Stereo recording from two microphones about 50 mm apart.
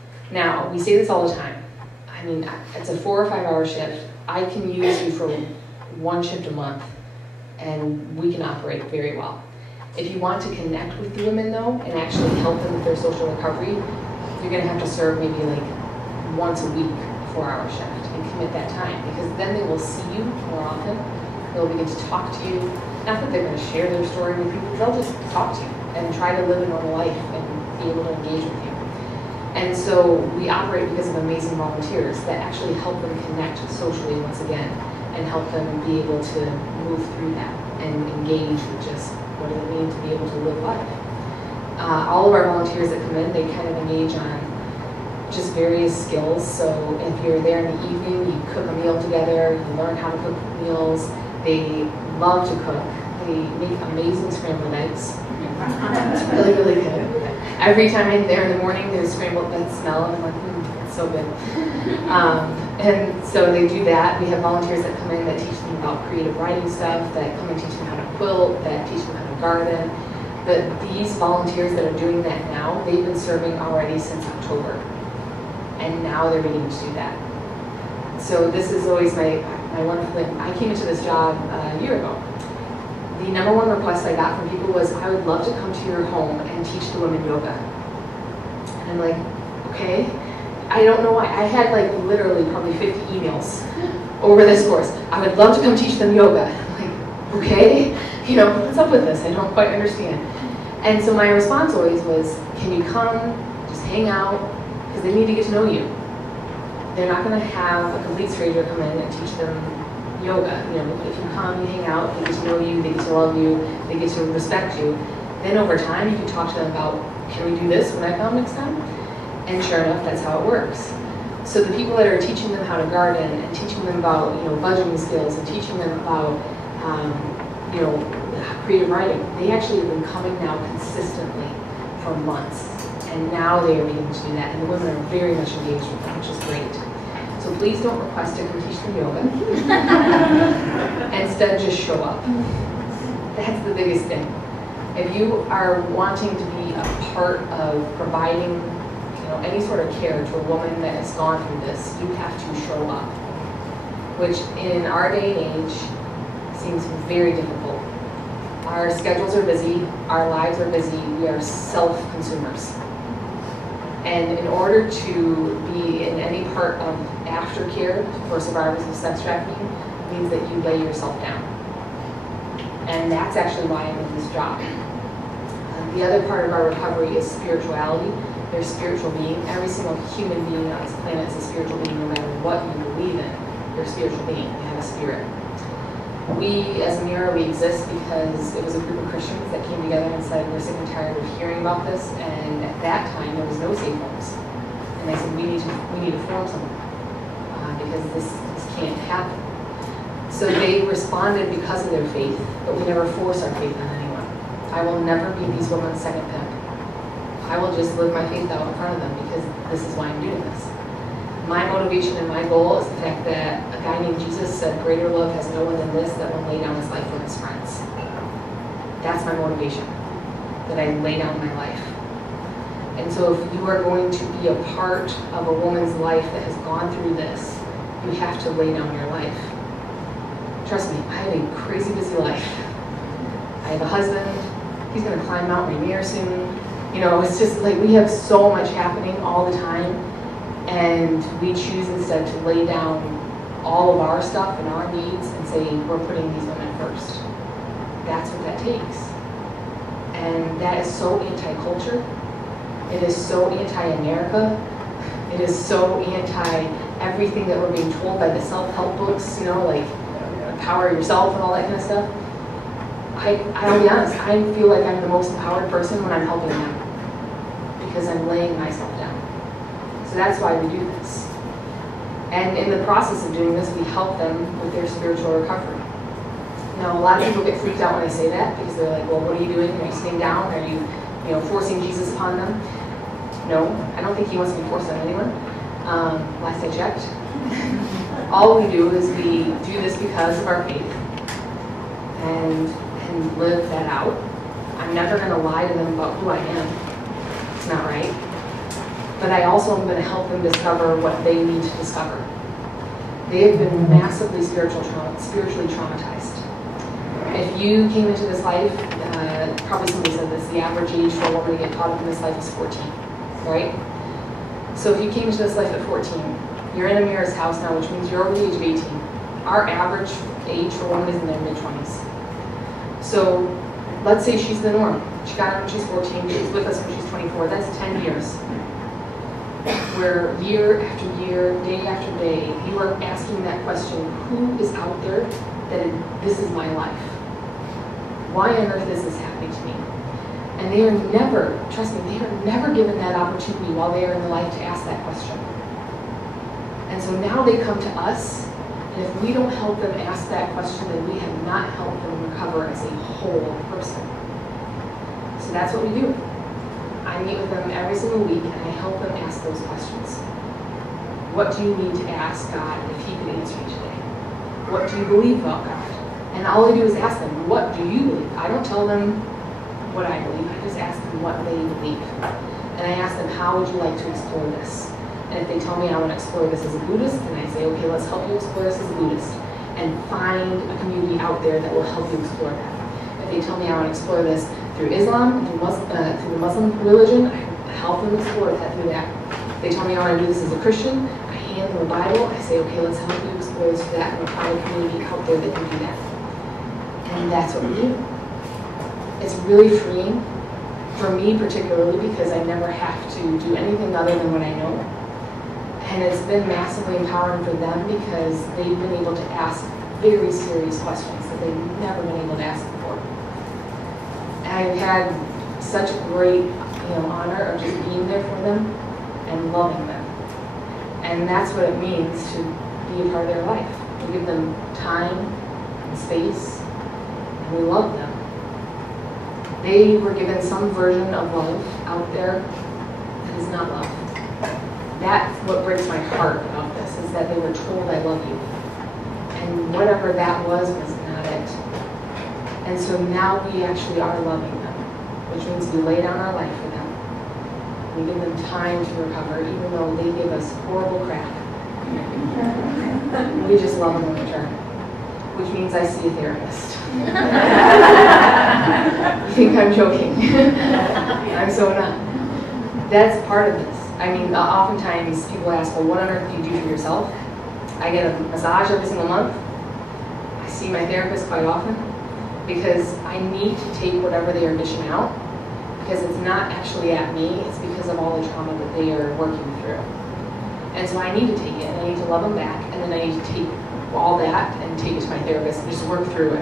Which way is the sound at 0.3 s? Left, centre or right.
Centre.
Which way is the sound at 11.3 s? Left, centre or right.
Centre.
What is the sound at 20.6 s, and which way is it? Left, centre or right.
Speech, centre.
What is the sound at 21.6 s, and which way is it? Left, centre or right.
Speech, centre.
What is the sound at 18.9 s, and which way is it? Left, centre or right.
Speech, centre.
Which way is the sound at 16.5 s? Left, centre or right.
Centre.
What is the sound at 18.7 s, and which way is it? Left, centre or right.
Speech, centre.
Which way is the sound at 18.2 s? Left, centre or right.
Centre.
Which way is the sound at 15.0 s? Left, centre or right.
Centre.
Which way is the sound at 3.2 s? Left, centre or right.
Centre.